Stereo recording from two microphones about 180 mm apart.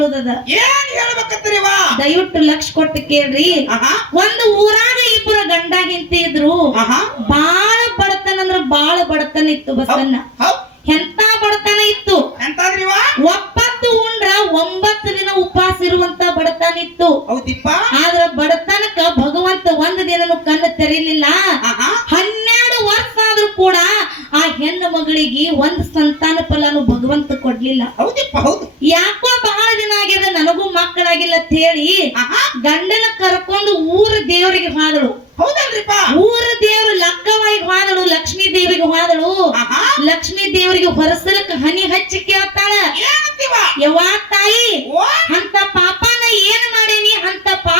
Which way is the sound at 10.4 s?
40° left (ahead or behind).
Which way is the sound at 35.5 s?
35° left (ahead or behind).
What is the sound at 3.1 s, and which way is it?
A child's voice, 35° left (ahead or behind).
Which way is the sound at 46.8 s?
40° left (ahead or behind).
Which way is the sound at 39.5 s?
35° left (ahead or behind).